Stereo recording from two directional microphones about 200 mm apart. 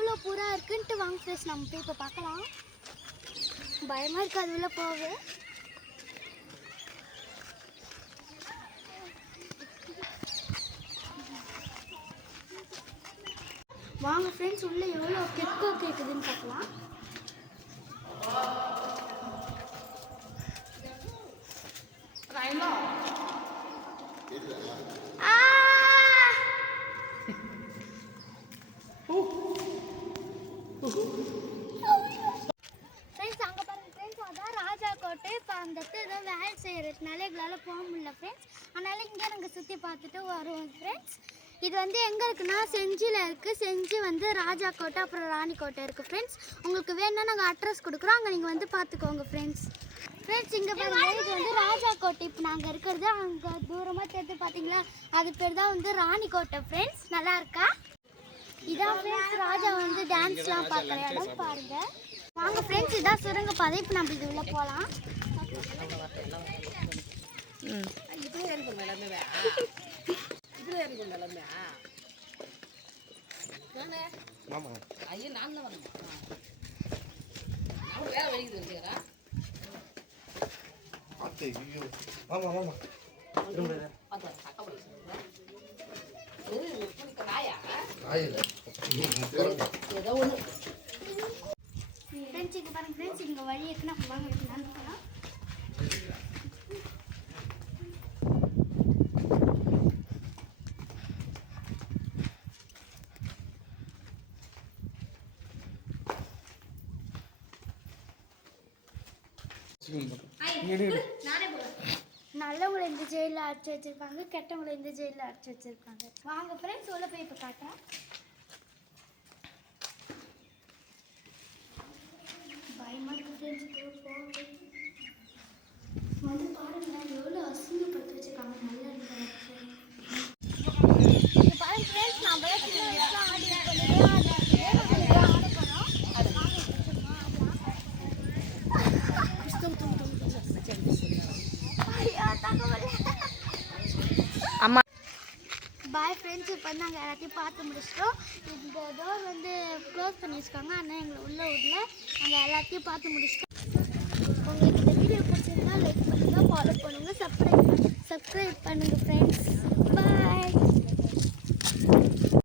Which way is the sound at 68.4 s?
65° right (ahead or behind).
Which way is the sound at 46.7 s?
20° right (ahead or behind).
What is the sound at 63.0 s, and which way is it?
Speech, centre (ahead or behind).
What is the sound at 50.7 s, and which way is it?
Speech, centre (ahead or behind).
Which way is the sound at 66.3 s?
55° right (ahead or behind).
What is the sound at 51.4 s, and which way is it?
Speech, 25° right (ahead or behind).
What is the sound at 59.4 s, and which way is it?
Speech, 15° right (ahead or behind).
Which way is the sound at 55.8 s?
15° right (ahead or behind).